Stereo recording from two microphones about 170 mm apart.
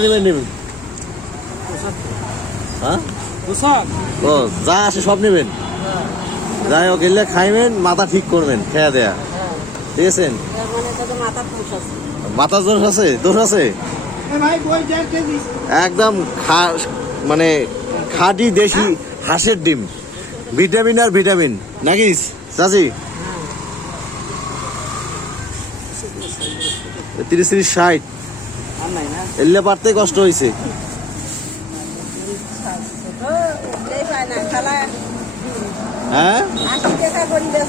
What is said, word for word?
নেবেন হ্যাঁ ও যা আসে সব নেবেন যাই হোক এলে খাইবেন মাথা ঠিক করবেন খেয়া দেয়া ঠিক আছে মাথা দোষ আছে দোষ আছে একদম মানে খাঁটি দেশি হাঁসের ডিম ভিটামিন আর ভিটামিন নাকি চাচি তিরিশ তিরিশ ষাট এলে পারতে কষ্ট হয়েছে হ্যাঁ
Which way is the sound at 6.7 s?
20° right (ahead or behind).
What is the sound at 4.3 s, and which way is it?
Speech, 20° right (ahead or behind).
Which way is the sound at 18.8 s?
15° right (ahead or behind).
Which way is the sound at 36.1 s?
30° right (ahead or behind).